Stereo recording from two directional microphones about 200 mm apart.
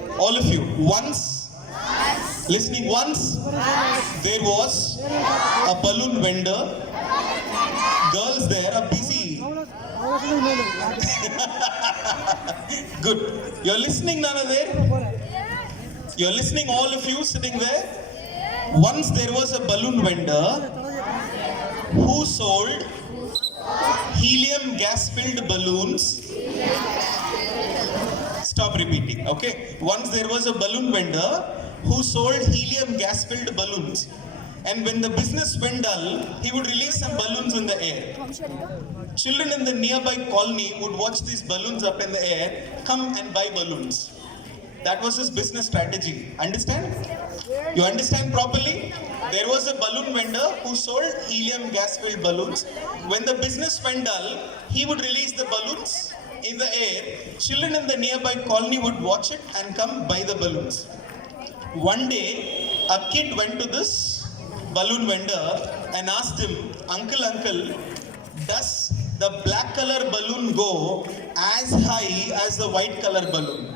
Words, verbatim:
All of you, once, once. Listening once, once, there was a balloon vendor. Girls there are busy. Good. You're listening, Nana there? You're listening, all of you sitting there? Once there was a balloon vendor who sold helium gas-filled balloons. Stop repeating, okay? Once there was a balloon vendor who sold helium gas-filled balloons. And when the business went dull, he would release some balloons in the air. Children in the nearby colony would watch these balloons up in the air, come and buy balloons. That was his business strategy. Understand? You understand properly? There was a balloon vendor who sold helium gas-filled balloons. When the business went dull, he would release the balloons in the air. Children in the nearby colony would watch it and come buy the balloons. One day, a kid went to this balloon vendor and asked him, Uncle, uncle, does the black color balloon go as high as the white color balloon?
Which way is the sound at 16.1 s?
30° right (ahead or behind).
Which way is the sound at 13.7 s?
25° right (ahead or behind).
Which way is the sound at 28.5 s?
30° right (ahead or behind).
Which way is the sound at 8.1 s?
25° right (ahead or behind).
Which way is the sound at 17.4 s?
25° right (ahead or behind).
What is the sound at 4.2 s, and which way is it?
Speech, 25° right (ahead or behind).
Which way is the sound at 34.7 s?
25° right (ahead or behind).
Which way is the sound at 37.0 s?
25° right (ahead or behind).